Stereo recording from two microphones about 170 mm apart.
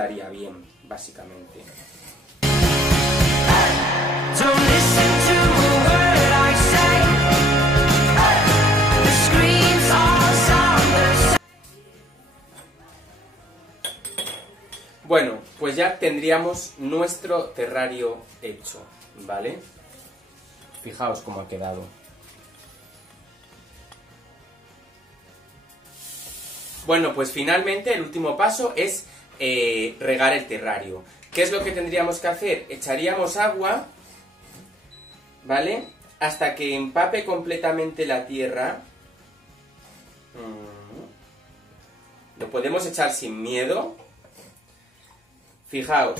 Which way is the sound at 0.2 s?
5° right (ahead or behind).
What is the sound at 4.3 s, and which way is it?
Music, centre (ahead or behind).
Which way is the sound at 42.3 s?
Centre (ahead or behind).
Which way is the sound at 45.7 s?
5° right (ahead or behind).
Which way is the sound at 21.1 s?
35° right (ahead or behind).